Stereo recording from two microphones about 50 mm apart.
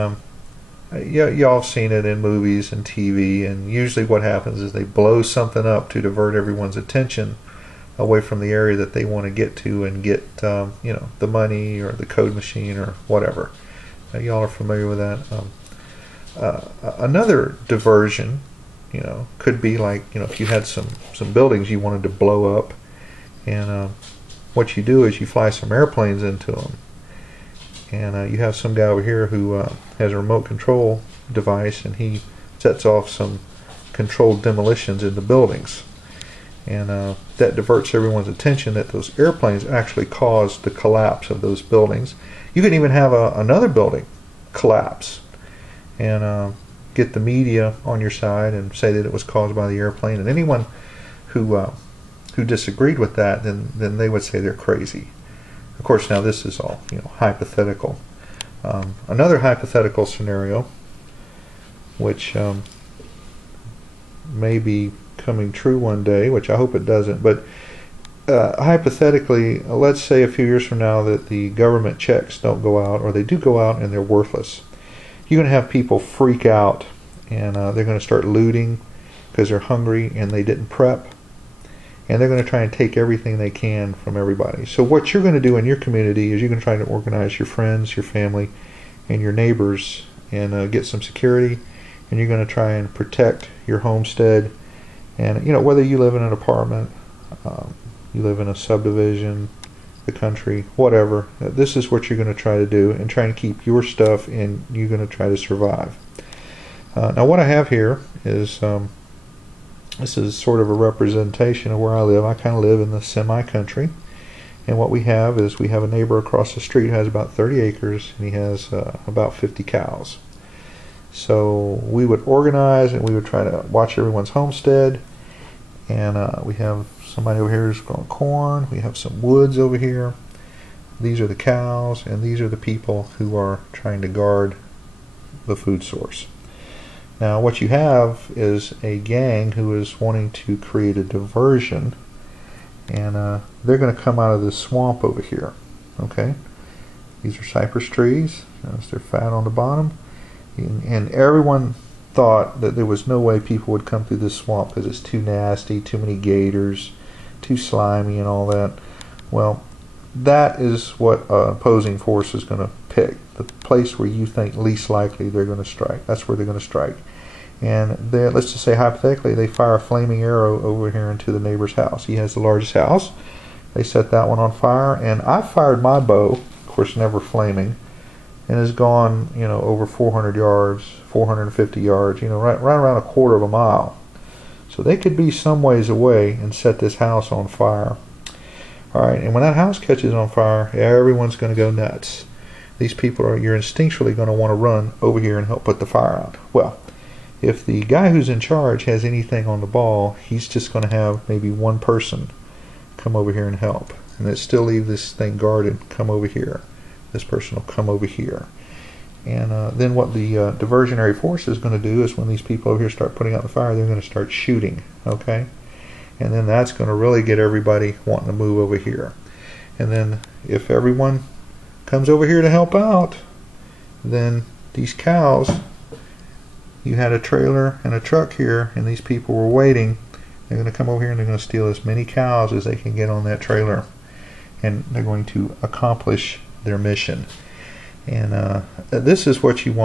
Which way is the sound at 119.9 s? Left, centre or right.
Centre.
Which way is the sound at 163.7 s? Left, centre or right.
Centre.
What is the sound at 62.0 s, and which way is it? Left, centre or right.
Speech, centre.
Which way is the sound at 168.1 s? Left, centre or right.
Centre.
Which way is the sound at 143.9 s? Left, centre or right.
Centre.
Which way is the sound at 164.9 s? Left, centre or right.
Centre.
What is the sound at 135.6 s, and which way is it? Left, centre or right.
Speech, centre.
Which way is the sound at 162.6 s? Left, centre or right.
Centre.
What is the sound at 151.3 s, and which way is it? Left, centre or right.
Speech, centre.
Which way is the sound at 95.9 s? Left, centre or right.
Centre.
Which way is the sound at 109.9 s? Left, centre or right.
Centre.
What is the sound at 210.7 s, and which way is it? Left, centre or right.
Speech, centre.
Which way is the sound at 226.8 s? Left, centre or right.
Centre.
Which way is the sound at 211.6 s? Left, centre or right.
Centre.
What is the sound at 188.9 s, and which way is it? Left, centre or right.
Speech, centre.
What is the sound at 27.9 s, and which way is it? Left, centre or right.
Speech, centre.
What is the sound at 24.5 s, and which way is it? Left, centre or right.
Speech, centre.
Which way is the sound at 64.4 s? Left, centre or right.
Centre.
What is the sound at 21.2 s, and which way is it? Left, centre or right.
Speech, centre.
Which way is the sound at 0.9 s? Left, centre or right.
Centre.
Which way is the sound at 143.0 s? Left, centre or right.
Centre.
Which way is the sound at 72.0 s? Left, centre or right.
Centre.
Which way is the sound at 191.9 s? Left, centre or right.
Centre.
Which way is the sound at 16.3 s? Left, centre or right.
Centre.